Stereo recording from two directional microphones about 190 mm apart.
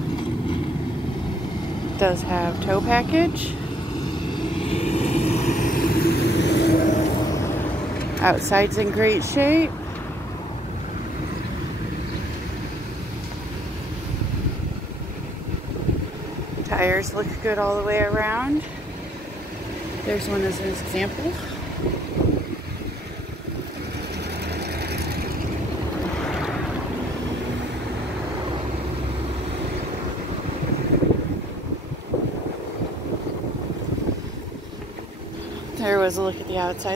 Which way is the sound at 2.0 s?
10° right (ahead or behind).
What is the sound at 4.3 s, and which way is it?
Vehicle, 25° left (ahead or behind).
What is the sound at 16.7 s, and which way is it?
Vehicle, 15° right (ahead or behind).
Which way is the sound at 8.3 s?
15° right (ahead or behind).